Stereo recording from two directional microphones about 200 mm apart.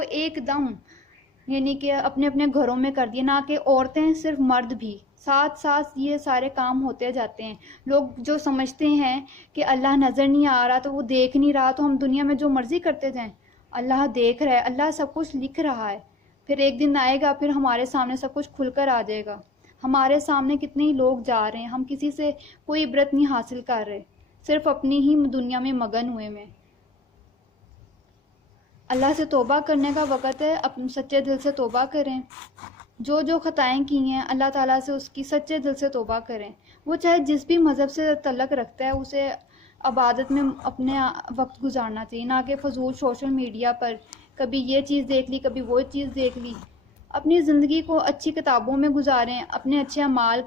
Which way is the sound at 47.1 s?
35° right (ahead or behind).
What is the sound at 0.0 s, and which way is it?
A woman's voice, 35° right (ahead or behind).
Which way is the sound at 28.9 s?
35° right (ahead or behind).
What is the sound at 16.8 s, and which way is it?
A woman's voice, 35° right (ahead or behind).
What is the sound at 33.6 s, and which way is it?
A woman's voice, 35° right (ahead or behind).